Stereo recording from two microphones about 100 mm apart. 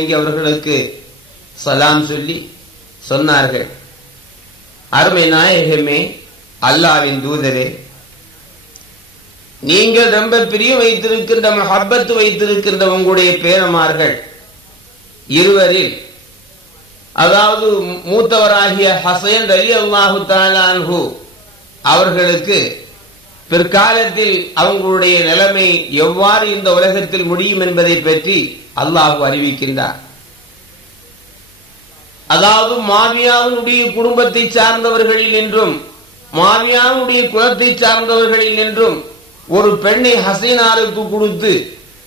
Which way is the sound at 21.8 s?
45° left (ahead or behind).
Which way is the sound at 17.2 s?
45° left (ahead or behind).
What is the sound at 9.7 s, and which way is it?
A man's voice, 50° left (ahead or behind).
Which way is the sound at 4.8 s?
40° left (ahead or behind).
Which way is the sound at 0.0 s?
45° left (ahead or behind).